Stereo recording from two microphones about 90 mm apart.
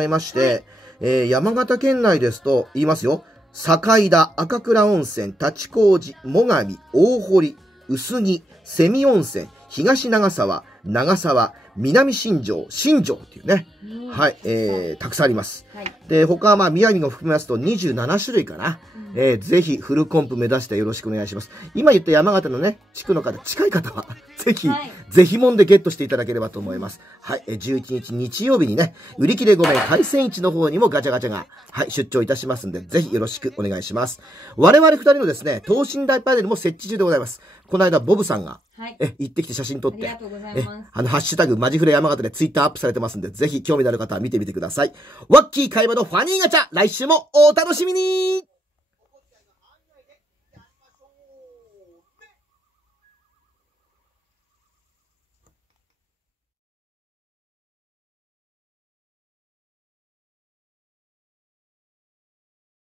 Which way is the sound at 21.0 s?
30° right (ahead or behind).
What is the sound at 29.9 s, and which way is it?
Speech, 25° right (ahead or behind).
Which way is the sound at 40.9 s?
25° right (ahead or behind).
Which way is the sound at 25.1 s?
35° right (ahead or behind).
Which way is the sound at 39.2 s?
10° left (ahead or behind).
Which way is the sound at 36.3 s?
30° right (ahead or behind).